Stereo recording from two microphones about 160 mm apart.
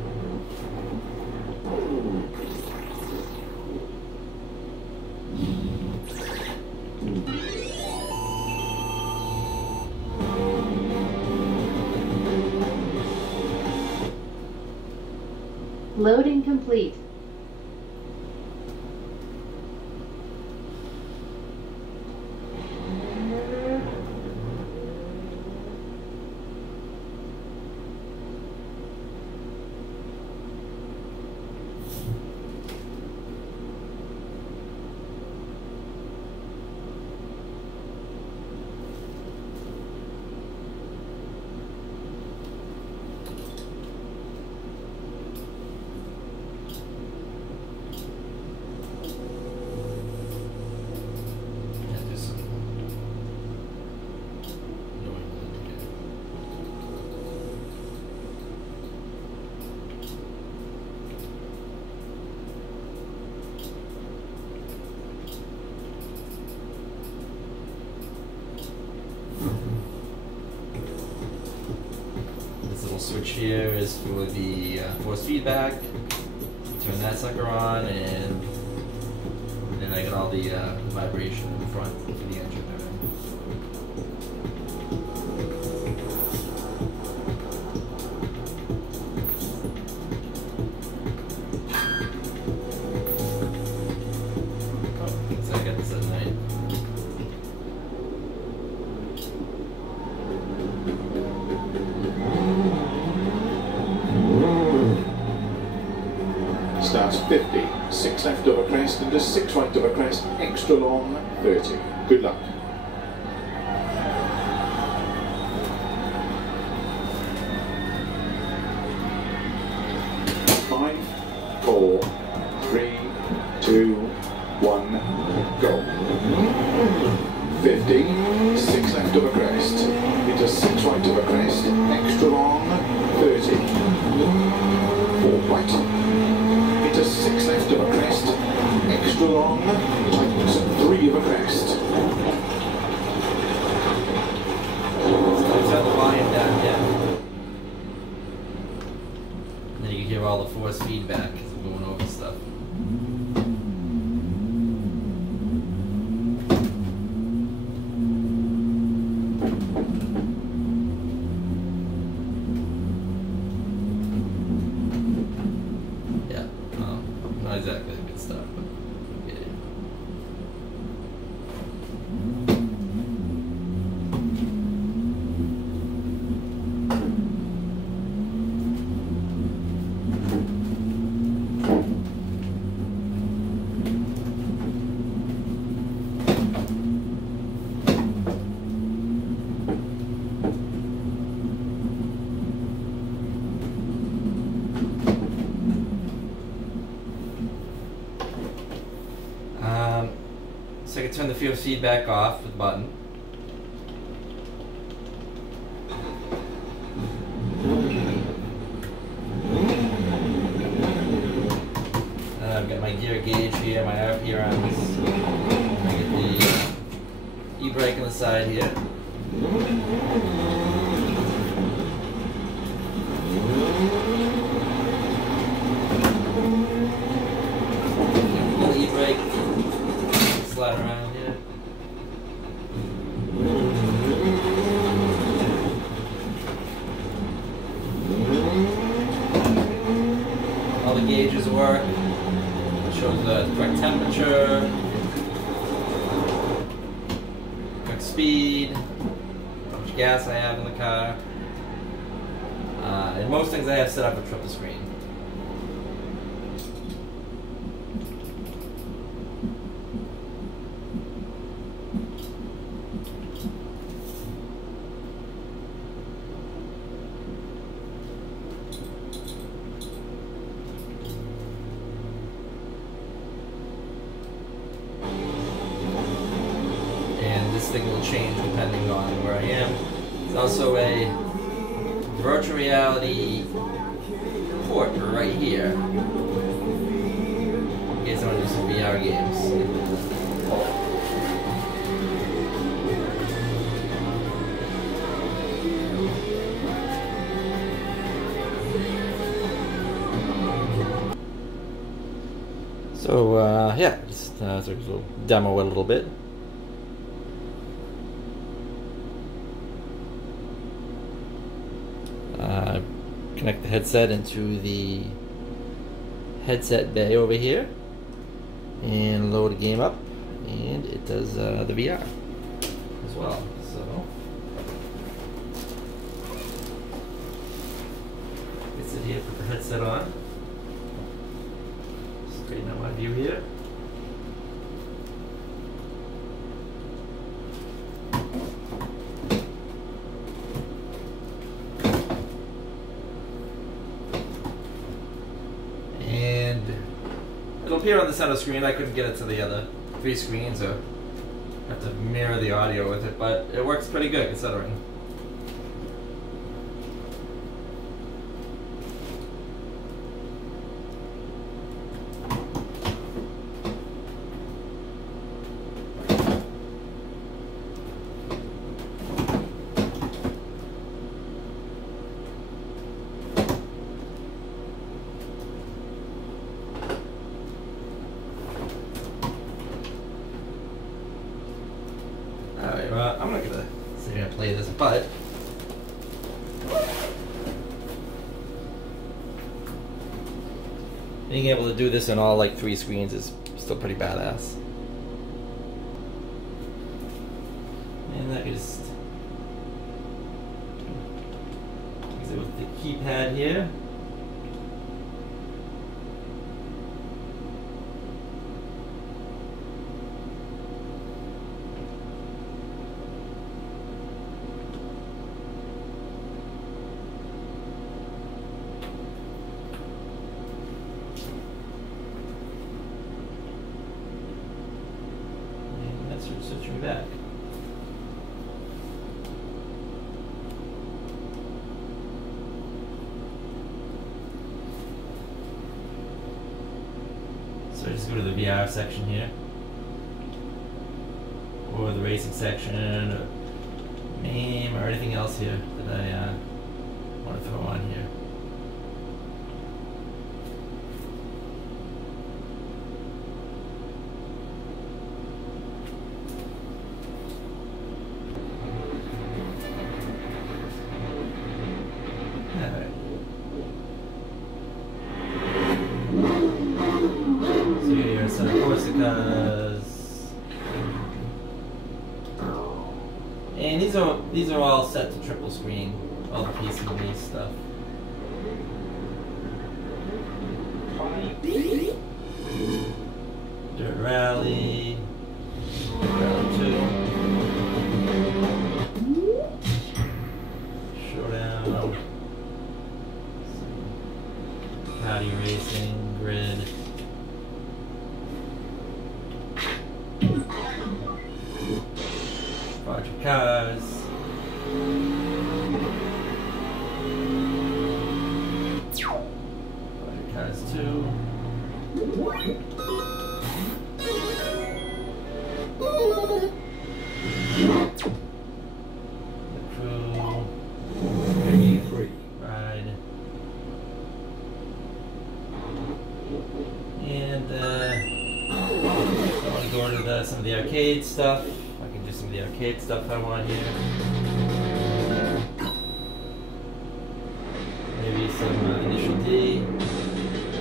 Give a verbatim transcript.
Loading complete. Switch here is for the uh, force feedback. Turn that sucker on, and then I got all the uh, vibration in the front for the engine. Oh, so I got this at night. Starts fifty, six left of a crest and just six right of a crest, extra long, thirty. Good luck. Five, four, three, two, one, go. fifty, six left of a crest, into six right of a crest, extra long, thirty. Four right. Into six left of a crest, extra long, tightens three of a crest. Let's have the volume down, yeah. And then you can hear all the force feedback because I'm going over stuff. Not exactly the good stuff, but we get it. So I can turn the force feedback off with the button. Uh, I've got my gear gauge here, my R P Ms. I get the e-brake on the side here. The e-brake. Slide around here. All the gauges work. It shows the correct temperature, correct speed, how much gas I have in the car. Uh, and most things I have set up with triple screen. And this thing will change depending on where I am. It's also a virtual reality port right here. In case I want to do some V R games. So uh, yeah, just uh, so we'll demo it a little bit. Uh, connect the headset into the headset bay over here, and load a game up, and it does uh, the V R as well. So let's sit here, put the headset on. Straighten out my view here. And it'll appear on the center screen. I couldn't get it to the other three screens, or have to mirror the audio with it, but it works pretty good considering. Alright, well, I'm not gonna sit here and play this, but being able to do this in all like three screens is still pretty badass. And I can just use it with the keypad here. Switch me back. So just go to the V R section here, or the racing section, or name, or anything else here that I uh, want to throw on here. And these are these are all set to triple screen, all the P C B stuff. Dirt Rally, Rally two, Showdown, Caddy Racing, Grid. Project Cars, Project Cars two, The Crew, Free Ride, and uh, I want to go into the, some of the arcade stuff. I can do some of the arcade stuff I want here. Maybe some uh, Initial D.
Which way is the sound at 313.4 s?
45° left (ahead or behind).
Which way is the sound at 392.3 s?
15° left (ahead or behind).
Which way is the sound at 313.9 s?
30° left (ahead or behind).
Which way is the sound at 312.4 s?
35° left (ahead or behind).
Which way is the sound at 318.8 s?
20° left (ahead or behind).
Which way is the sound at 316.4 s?
30° left (ahead or behind).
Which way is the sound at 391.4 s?
70° left (ahead or behind).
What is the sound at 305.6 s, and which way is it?
Speech, 25° left (ahead or behind).